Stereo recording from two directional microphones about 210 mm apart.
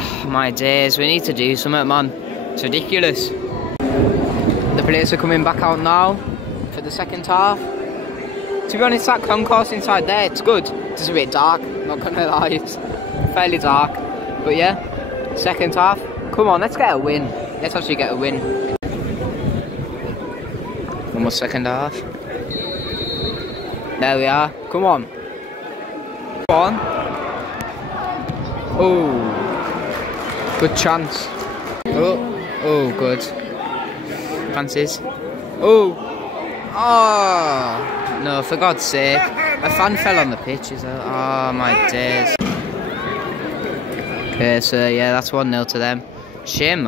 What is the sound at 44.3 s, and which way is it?
Speech, 5° left (ahead or behind).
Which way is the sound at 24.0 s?
5° left (ahead or behind).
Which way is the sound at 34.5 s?
Centre (ahead or behind).